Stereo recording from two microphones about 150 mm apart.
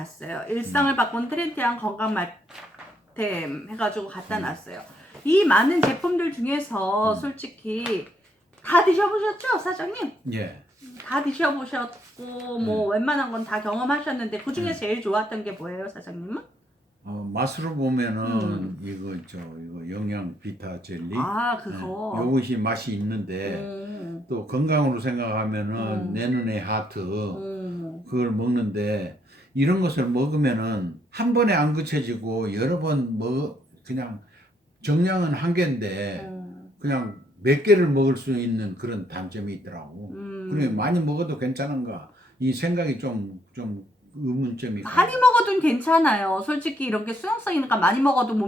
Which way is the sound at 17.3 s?
90° right.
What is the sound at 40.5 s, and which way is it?
Speech, 90° right.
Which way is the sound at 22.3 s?
90° right.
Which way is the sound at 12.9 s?
5° left (ahead or behind).